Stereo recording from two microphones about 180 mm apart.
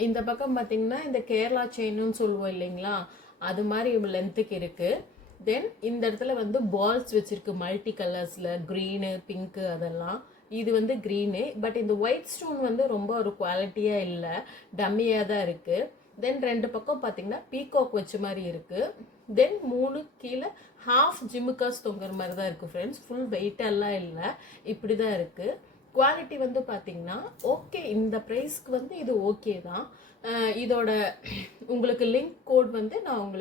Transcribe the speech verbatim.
இந்த பக்கம் பார்த்தீங்கன்னா இந்த கேரளா செயின்னு சொல்லுவோம் இல்லைங்களா, அது மாதிரி லென்த்துக்கு இருக்குது. தென் இந்த இடத்துல வந்து பால்ஸ் வச்சுருக்கு மல்டி கலர்ஸில், க்ரீனு பிங்க்கு அதெல்லாம். இது வந்து க்ரீனு, பட் இந்த ஒயிட் ஸ்டோன் வந்து ரொம்ப ஒரு குவாலிட்டியாக இல்லை, டம்மியாக தான் இருக்குது. தென் ரெண்டு பக்கம் பார்த்தீங்கன்னா பீகாக் வச்ச மாதிரி இருக்குது. தென் மூணு கீழே ஹாஃப் ஜிமுக்காஸ் தொங்குற மாதிரி தான் இருக்குது ஃப்ரெண்ட்ஸ். ஃபுல் வெயிட்டெல்லாம் இல்லை, இப்படி தான் இருக்குது. குவாலிட்டி வந்து பார்த்தீங்கன்னா ஓகே, இந்த ப்ரைஸ்க்கு வந்து இது ஓகே தான். இதோட உங்களுக்கு லிங்க் கோட் வந்து நான் உங்களுக்கு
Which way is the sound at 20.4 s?
45° left (ahead or behind).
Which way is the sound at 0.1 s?
50° left (ahead or behind).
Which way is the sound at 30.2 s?
50° left (ahead or behind).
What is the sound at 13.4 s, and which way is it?
Speech, 50° left (ahead or behind).